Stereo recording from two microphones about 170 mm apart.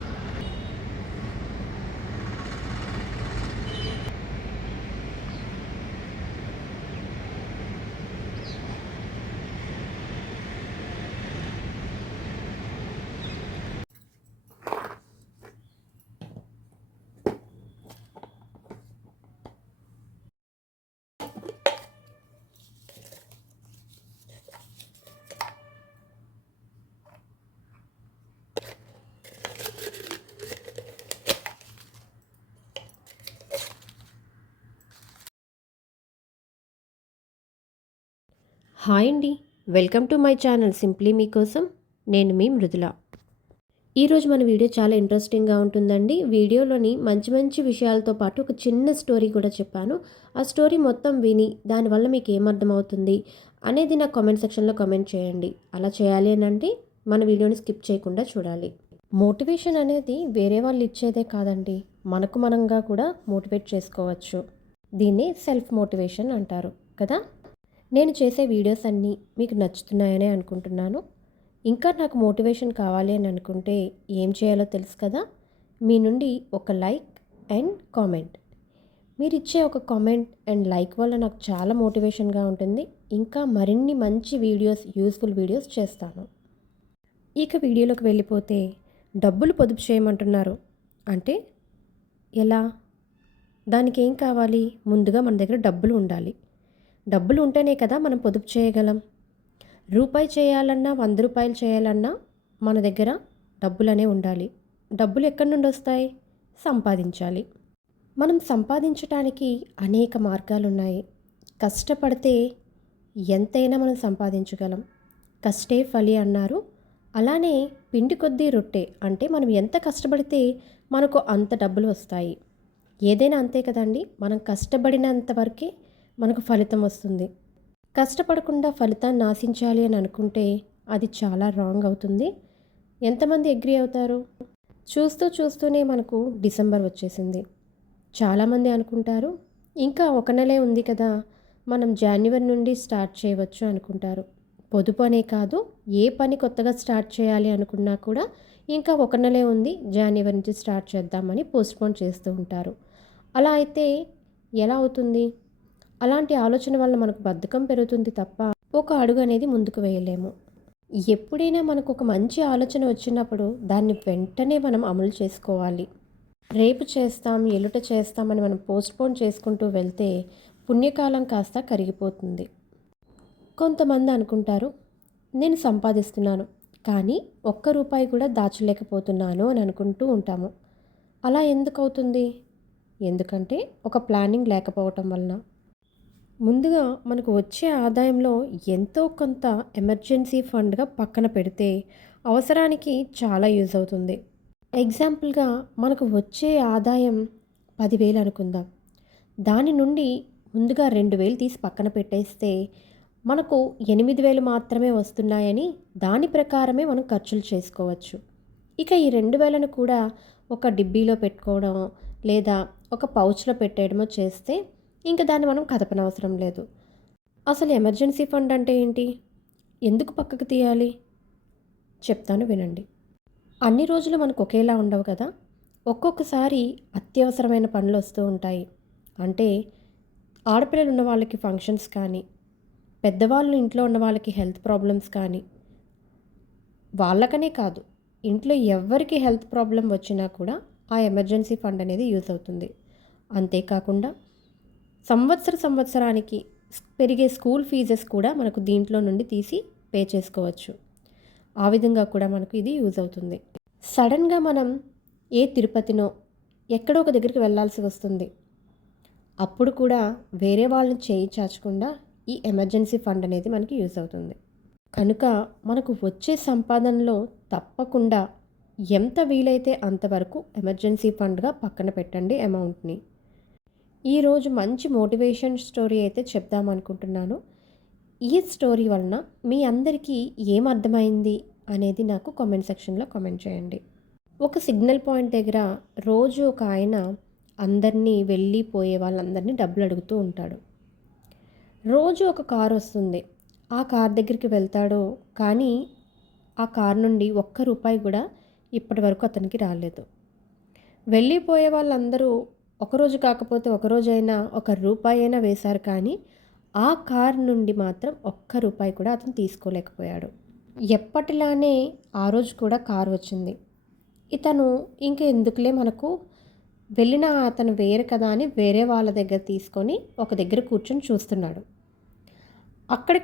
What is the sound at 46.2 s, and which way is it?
Speech, 30° left (ahead or behind).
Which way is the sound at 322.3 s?
40° left (ahead or behind).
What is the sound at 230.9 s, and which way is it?
A woman's voice, 40° left (ahead or behind).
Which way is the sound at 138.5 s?
35° left (ahead or behind).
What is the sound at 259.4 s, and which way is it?
Speech, 35° left (ahead or behind).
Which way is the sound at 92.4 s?
45° left (ahead or behind).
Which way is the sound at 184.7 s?
30° left (ahead or behind).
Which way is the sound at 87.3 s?
40° left (ahead or behind).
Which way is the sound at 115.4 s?
40° left (ahead or behind).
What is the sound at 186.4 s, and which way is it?
A woman's voice, 45° left (ahead or behind).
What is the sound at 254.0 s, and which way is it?
Speech, 35° left (ahead or behind).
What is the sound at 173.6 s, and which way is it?
Speech, 30° left (ahead or behind).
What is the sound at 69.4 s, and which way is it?
A woman's voice, 35° left (ahead or behind).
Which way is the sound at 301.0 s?
40° left (ahead or behind).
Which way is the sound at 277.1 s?
35° left (ahead or behind).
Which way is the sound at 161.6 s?
30° left (ahead or behind).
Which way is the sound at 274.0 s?
35° left (ahead or behind).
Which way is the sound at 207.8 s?
35° left (ahead or behind).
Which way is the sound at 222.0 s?
40° left (ahead or behind).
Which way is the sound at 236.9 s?
40° left (ahead or behind).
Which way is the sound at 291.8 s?
40° left (ahead or behind).